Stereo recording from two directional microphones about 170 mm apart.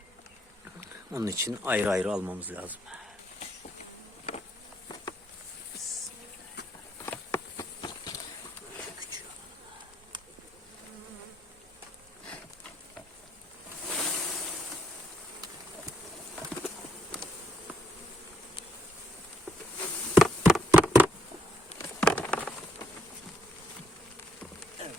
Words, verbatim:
Onun için ayrı ayrı almamız lazım. Evet.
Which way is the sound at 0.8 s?
15° right (ahead or behind).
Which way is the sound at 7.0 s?
15° left (ahead or behind).